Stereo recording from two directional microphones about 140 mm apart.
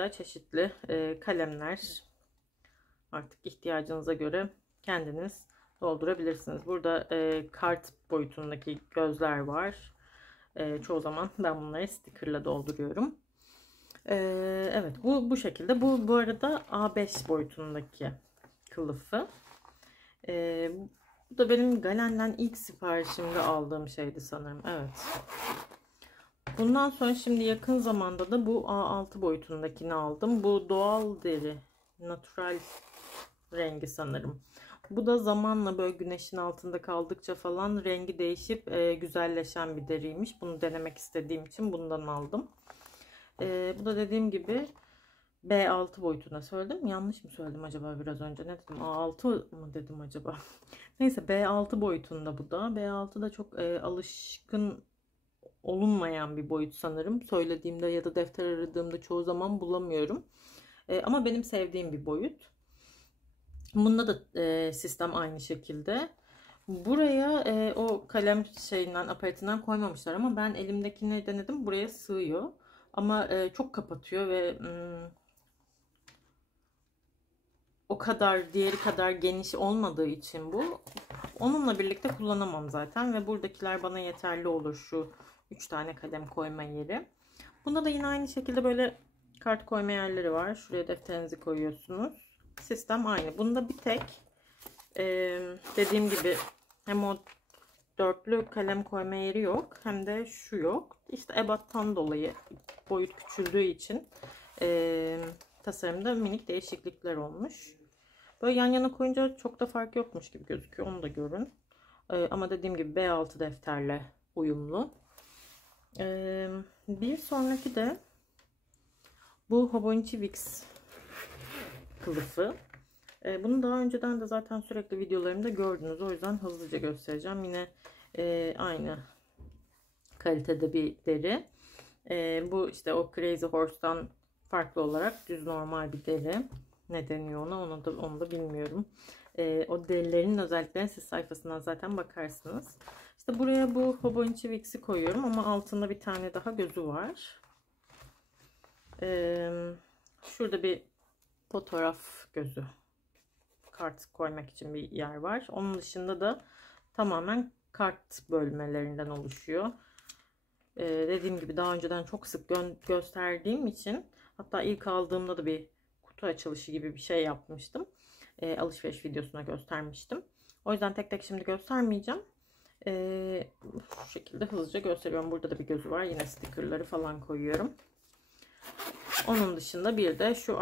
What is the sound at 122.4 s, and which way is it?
Speech, 20° left (ahead or behind).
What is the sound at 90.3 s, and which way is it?
Speech, 25° left (ahead or behind).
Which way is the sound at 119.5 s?
20° left (ahead or behind).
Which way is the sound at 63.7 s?
25° left (ahead or behind).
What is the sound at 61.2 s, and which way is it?
Speech, 40° left (ahead or behind).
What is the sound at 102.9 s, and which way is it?
Speech, 30° left (ahead or behind).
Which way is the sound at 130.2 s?
20° left (ahead or behind).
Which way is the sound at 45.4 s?
20° left (ahead or behind).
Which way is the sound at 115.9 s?
25° left (ahead or behind).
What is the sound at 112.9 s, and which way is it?
Speech, 25° left (ahead or behind).